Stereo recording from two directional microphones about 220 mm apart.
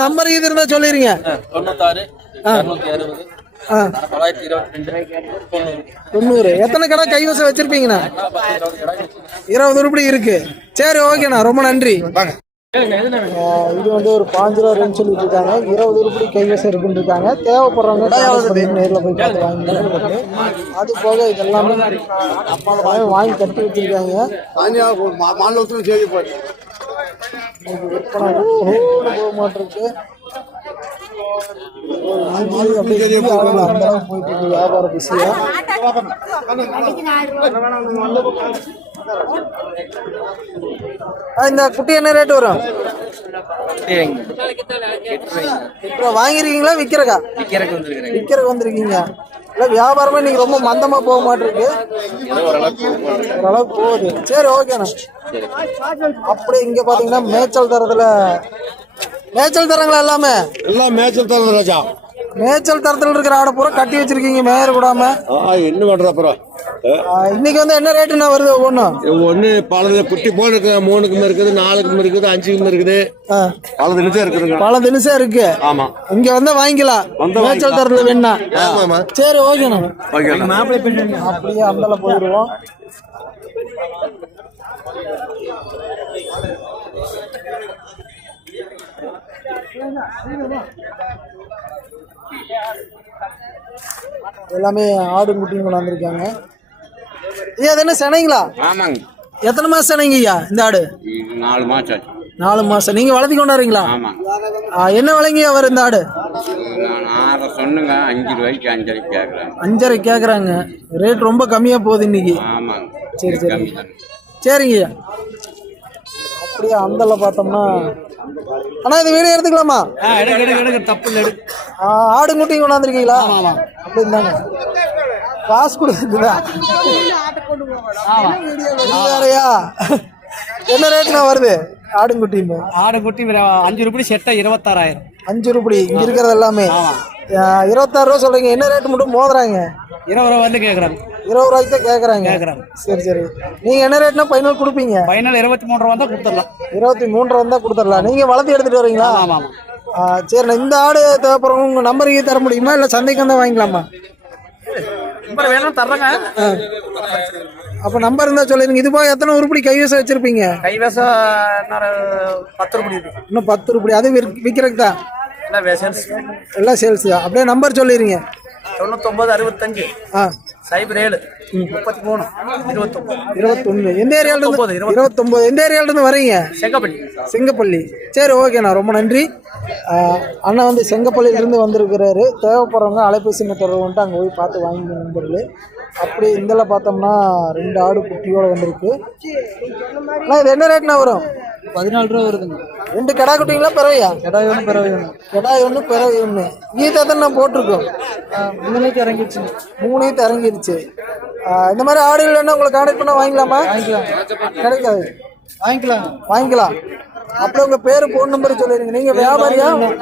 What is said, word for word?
Number இது இருந்தா சொல்லிருங்க. தொண்ணூத்தாறு இருநூத்தி அறுபது தொள்ளாயிரத்தி இருபத்தி ரெண்டு தொண்ணூறு. எத்தனை கடை கைவசம் வச்சிருப்பீங்கண்ணா? இருபது ரூபாய் இருக்கு. சரி, ஓகேண்ணா, ரொம்ப நன்றி. இது வந்து ஒரு பாஞ்சு ரூபா ரேஞ்ச் சொல்லிட்டு இருக்காங்க. இருபது ரூபாய் கைவசம் இருக்குன்னு இருக்காங்க. தேவைப்படுறவங்க நேரில் போய் பார்த்து வாங்கி. அது போக இதெல்லாமே வாங்கி கட்டி வச்சிருக்காங்க. விற்பனை போக மாட்டிருக்கு. போயிட்டு இருக்கு வியாபாரம் பிஸியா. இந்த குட்டி என்ன ரேட் வரும்? வாங்கிருக்கீங்களா விக்கிறக்கா? விக்கிறக்கு வந்திருக்கீங்க. இல்ல வியாபாரமே நீங்க ரொம்ப மந்தமா போக மாட்டிருக்கு. ஓரளவுக்கு போகுது. சரி, ஓகேண்ணா. அப்படி இங்க பாத்தீங்கன்னா மேய்ச்சல் தரத்துல மேய்ச்சல் தரங்களா? எல்லாமே எல்லாம் மேய்ச்சல் தரம் ராஜா. மேய்ச்சல் தரத்துல இருக்கிற ஆடை பூரா கட்டி வச்சிருக்கீங்க மேயர் கூடாம. என்ன பண்ற அப்புறம் இன்னைக்கு வந்து என்ன ரேட்டுன்னா வருது? ஒண்ணு ஒண்ணு பல குட்டி போல இருக்கு. மூணுக்கும் இருக்குது, நாலுக்கும் இருக்குது, அஞ்சுக்கும் இருக்குது. பல தினசா இருக்குதுங்க. பல தினசா இருக்கு. ஆமா, இங்க வந்து வாங்கிக்கலாம் மேய்ச்சல் தரத்துல வேணா. சரி, ஓகேண்ணா. அப்படியே அந்தால போயிடுவோம். எல்லாமே ஆடு குட்டியும் கொண்டாந்துருக்காங்க. ஐயா, அது என்ன செனைங்களா? ஆமாங்க. எத்தனை மாசம் செனைங்க ஐயா இந்த ஆடு? நாலு மாசம். நாலு மாசம். நீங்க வளர்த்தி கொண்டாடுறீங்களா? என்ன விலைங்க அவர் இந்த ஆடு? சொன்னுங்க அஞ்சு ரூபாய்க்கு அஞ்சரை கேக்குறாங்க. அஞ்சரை கேக்குறாங்க. ரேட் ரொம்ப கம்மியா போகுது இன்னைக்கு. ஆமாங்க. சரி சரி சரிங்க ஐயா. அப்படியே அந்தல பார்த்தோம்னா அண்ணா இது வீடியோ எடுத்துக்கலாமா? தப்பு இல்லை. ஆடு குட்டியும் கொண்டாந்துருக்கீங்களா? அப்படி இருந்தாங்க காசு கொடுக்குதா? வேறையா என்ன ரேட்னா வருது ஆடுங்குட்டியுமே? ஆடுங்குட்டி அஞ்சு ரூபாய் செட்டா இருபத்தாறாயிரம். அஞ்சு ரூபாய் இங்க இருக்கிறது எல்லாமே இருபத்தாறு ரூபா சொல்றீங்க. என்ன ரேட் மட்டும் மோதுறாங்க? இருபது ரூபா வந்து கேக்குறாங்க. இருபது ரூபாய்க்கு தான் கேக்குறாங்க. கேக்குறாங்க. சரி சரி. நீங்க என்ன ரேட்னா ஃபைனல் கொடுப்பீங்க? ஃபைனல் இருபத்தி மூணு ரூபா தான் கொடுத்துடலாம். இருபத்தி மூணு ரூபா தான் கொடுத்துடலாம். நீங்க வளர்த்து எடுத்துட்டு வரீங்களா? ஆமா ஆமா. சரிண்ணா, இந்த ஆடு தேவைப்படுறவங்க உங்க நம்பருக்கு தர முடியுமா இல்ல சந்தைக்கு வந்தா வாங்கிக்கலாமா? நம்பர் வேணும் தர்றேங்க. அப்ப நம்பர் இருந்தா சொல்லிருங்க. இது போக எத்தனை உருப்படி கைவசம் வச்சிருப்பீங்க? கைவசம் பத்து ரூபாய். இன்னும் பத்து ரூபாய். அது விற்கிறதுக்கு தான் எல்லாம் சேல்ஸ். அப்படியே நம்பர் சொல்லிருங்க. தொண்ணூத்தொன்பது அறுபத்தஞ்சு சைபர் ஏழு முப்பத்தி மூணு இருபத்தொன்பது இருபத்தொன்னு. எந்த ஏரியால இருந்து? இருபத்தொன்பது. எந்த ஏரியால இருந்து வரீங்க? செங்கப்பள்ளி. செங்கப்பள்ளி. சரி, ஓகேண்ணா, ரொம்ப நன்றி. அண்ணா வந்து செங்கப்பள்ளியிலிருந்து வந்திருக்கிறாரு. தேவைப்படுறவங்க அலைபேசி தொடர்பு வந்துட்டு அங்கே போய் பார்த்து வாங்கி நண்பர்கள். அப்படி இதில் பார்த்தோம்னா ரெண்டு ஆடு குட்டியோடு வந்திருக்கு. அண்ணா இது என்ன ரேட்னா வரும்? பதினாலு ரூபா வருதுங்க. ரெண்டு கிடா குட்டிங்களா பிறவையா? கிடாய் ஒன்று பிறவை ஒன்று. கிடாய் ஒன்று பிறவை ஒன்று. ஈத்து எத்தனை நான் போட்டிருக்கோம்? மூணைக்கு இறங்கிடுச்சு. மூணைக்கு இறங்கிடுச்சு. இந்த மாதிரி ஆடுகள் வேணா உங்களை கான்டாக்ட் பண்ணால் வாங்கிக்கலாமா? வாங்கிக்கலாம். கிடைக்காது. வாங்கிக்கலாம் வாங்கிக்கலாம். அப்படியே உங்கள் பேர் ஃபோன் நம்பர் சொல்லிடுங்க. நீங்கள் வியாபாரியா?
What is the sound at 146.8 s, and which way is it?
Speech, centre (ahead or behind).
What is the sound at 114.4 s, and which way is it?
Speech, 5° right (ahead or behind).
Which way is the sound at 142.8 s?
Centre (ahead or behind).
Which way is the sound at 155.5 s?
10° left (ahead or behind).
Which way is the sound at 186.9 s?
5° right (ahead or behind).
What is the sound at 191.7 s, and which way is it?
A man's voice, 25° right (ahead or behind).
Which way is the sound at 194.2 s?
20° right (ahead or behind).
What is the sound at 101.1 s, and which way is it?
A man's voice, 45° right (ahead or behind).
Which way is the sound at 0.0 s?
5° left (ahead or behind).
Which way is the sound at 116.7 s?
Centre (ahead or behind).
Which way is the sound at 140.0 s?
40° left (ahead or behind).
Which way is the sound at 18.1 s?
10° left (ahead or behind).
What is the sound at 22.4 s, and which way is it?
Speech, 50° left (ahead or behind).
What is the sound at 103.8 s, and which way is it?
A man's voice, 45° right (ahead or behind).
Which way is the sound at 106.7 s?
45° right (ahead or behind).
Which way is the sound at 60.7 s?
35° right (ahead or behind).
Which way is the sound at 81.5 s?
10° right (ahead or behind).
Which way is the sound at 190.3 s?
Centre (ahead or behind).